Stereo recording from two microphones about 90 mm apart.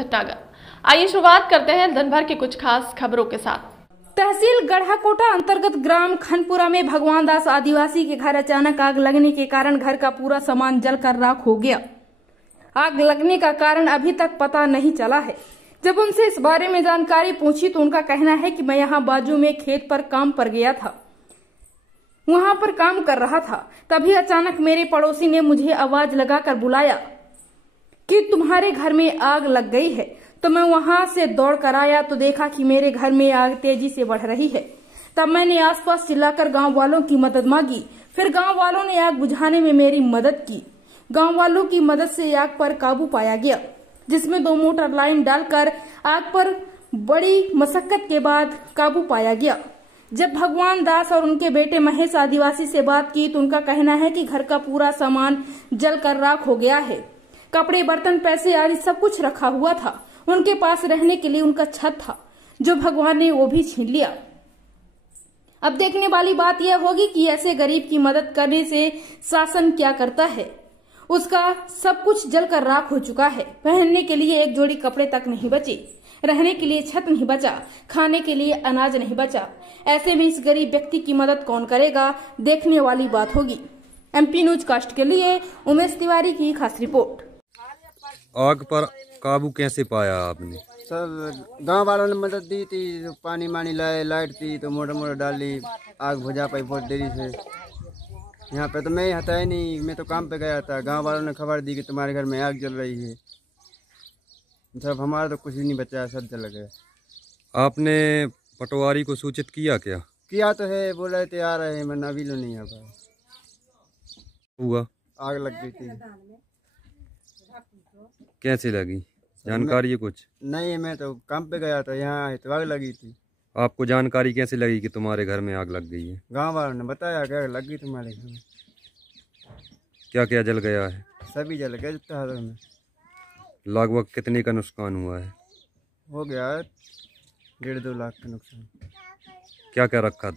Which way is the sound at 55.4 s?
35° right (ahead or behind).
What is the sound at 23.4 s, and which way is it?
A woman's voice, 20° right (ahead or behind).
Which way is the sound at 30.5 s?
10° right (ahead or behind).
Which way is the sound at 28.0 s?
20° right (ahead or behind).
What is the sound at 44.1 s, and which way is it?
A woman's voice, 25° right (ahead or behind).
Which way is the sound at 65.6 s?
40° right (ahead or behind).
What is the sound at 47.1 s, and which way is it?
A woman's voice, 40° right (ahead or behind).